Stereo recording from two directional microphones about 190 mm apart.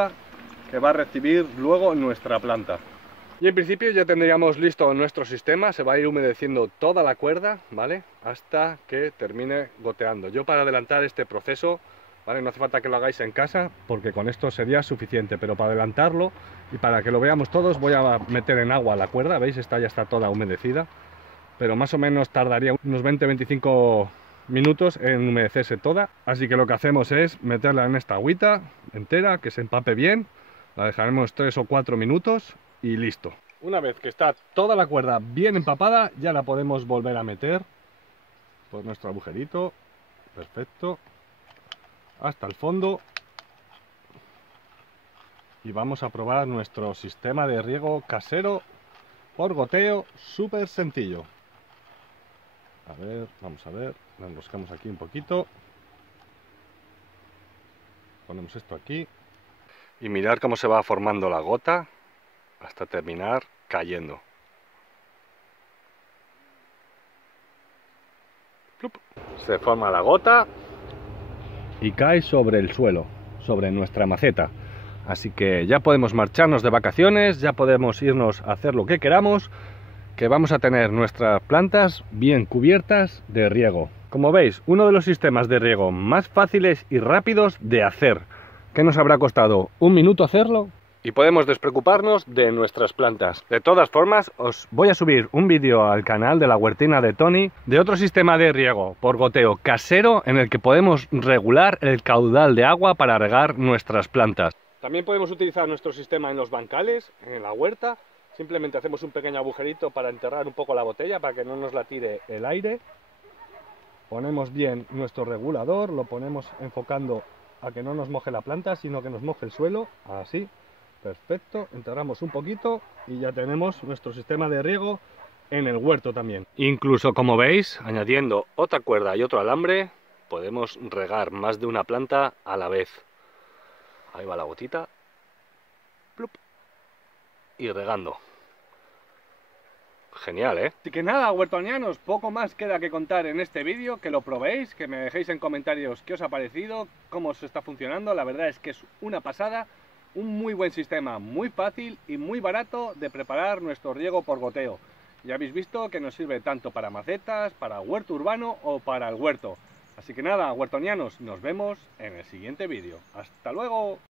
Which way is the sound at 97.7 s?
Centre (ahead or behind).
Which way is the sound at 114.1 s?
25° right (ahead or behind).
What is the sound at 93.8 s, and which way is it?
Speech, 10° left (ahead or behind).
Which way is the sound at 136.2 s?
5° right (ahead or behind).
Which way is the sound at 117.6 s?
25° right (ahead or behind).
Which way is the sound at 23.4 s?
45° right (ahead or behind).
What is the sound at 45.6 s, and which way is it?
Speech, 30° right (ahead or behind).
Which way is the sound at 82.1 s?
40° left (ahead or behind).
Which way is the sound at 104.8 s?
35° right (ahead or behind).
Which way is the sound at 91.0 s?
Centre (ahead or behind).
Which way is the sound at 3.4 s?
45° right (ahead or behind).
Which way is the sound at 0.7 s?
Centre (ahead or behind).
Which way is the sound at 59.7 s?
Centre (ahead or behind).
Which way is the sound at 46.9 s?
30° right (ahead or behind).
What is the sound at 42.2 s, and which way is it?
Speech, 30° right (ahead or behind).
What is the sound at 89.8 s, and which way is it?
Speech, 30° left (ahead or behind).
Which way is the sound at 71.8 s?
50° left (ahead or behind).